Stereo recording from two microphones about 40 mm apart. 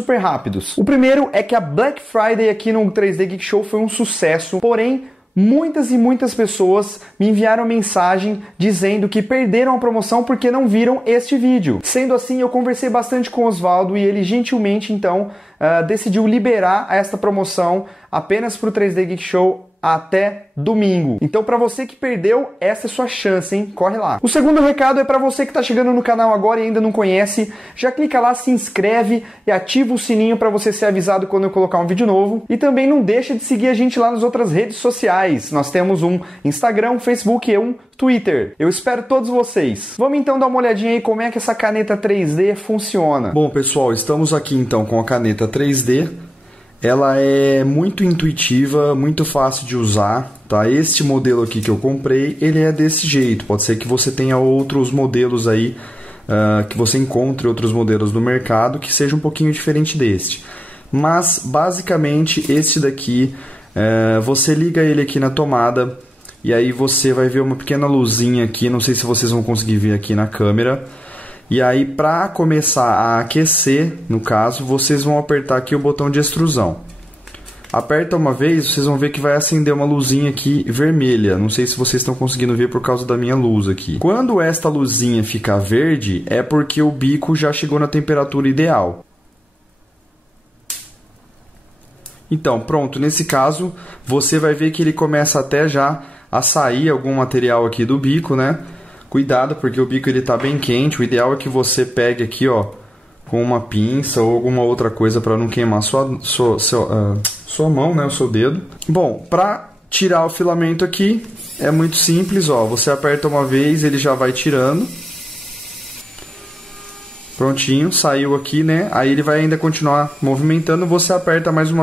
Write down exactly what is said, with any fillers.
super rápidos. O primeiro é que a Black Friday aqui no três D Geek Show foi um sucesso, porém muitas e muitas pessoas me enviaram mensagem dizendo que perderam a promoção porque não viram este vídeo. Sendo assim, eu conversei bastante com o Osvaldo e ele gentilmente então uh, decidiu liberar esta promoção apenas para o três D Geek Show até domingo. Então, para você que perdeu, essa é sua chance, hein? Corre lá. O segundo recado é para você que está chegando no canal agora e ainda não conhece, já clica lá, se inscreve e ativa o sininho para você ser avisado quando eu colocar um vídeo novo. E também não deixa de seguir a gente lá nas outras redes sociais. Nós temos um Instagram, um Facebook e um Twitter. Eu espero todos vocês. Vamos então dar uma olhadinha aí como é que essa caneta três D funciona. Bom, pessoal, estamos aqui então com a caneta três D. Ela é muito intuitiva, muito fácil de usar, tá? Este modelo aqui que eu comprei, ele é desse jeito. Pode ser que você tenha outros modelos aí, uh, que você encontre outros modelos no mercado que seja um pouquinho diferente deste. Mas, basicamente, este daqui, uh, você liga ele aqui na tomada e aí você vai ver uma pequena luzinha aqui, não sei se vocês vão conseguir ver aqui na câmera. E aí, para começar a aquecer, no caso, vocês vão apertar aqui o botão de extrusão. Aperta uma vez, vocês vão ver que vai acender uma luzinha aqui vermelha. Não sei se vocês estão conseguindo ver por causa da minha luz aqui. Quando esta luzinha ficar verde, é porque o bico já chegou na temperatura ideal. Então, pronto, nesse caso, você vai ver que ele começa até já a sair algum material aqui do bico, né? Cuidado, porque o bico ele tá bem quente. O ideal é que você pegue aqui, ó, com uma pinça ou alguma outra coisa para não queimar sua, sua, sua, uh, sua mão, né, o seu dedo. Bom, para tirar o filamento aqui é muito simples, ó. Você aperta uma vez, ele já vai tirando. Prontinho, saiu aqui, né? Aí ele vai ainda continuar movimentando. Você aperta mais uma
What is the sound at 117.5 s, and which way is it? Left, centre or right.
Speech, left.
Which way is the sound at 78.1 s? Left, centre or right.
Left.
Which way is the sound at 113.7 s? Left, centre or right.
Left.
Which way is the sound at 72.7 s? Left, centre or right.
Left.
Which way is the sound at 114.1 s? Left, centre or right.
Centre.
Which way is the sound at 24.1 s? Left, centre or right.
Centre.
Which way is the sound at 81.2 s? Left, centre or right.
Left.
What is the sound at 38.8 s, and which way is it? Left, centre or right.
Speech, centre.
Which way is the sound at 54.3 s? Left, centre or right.
Left.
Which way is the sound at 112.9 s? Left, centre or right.
Centre.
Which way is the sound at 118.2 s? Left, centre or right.
Left.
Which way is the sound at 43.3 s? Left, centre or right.
Left.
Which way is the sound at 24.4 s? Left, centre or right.
Centre.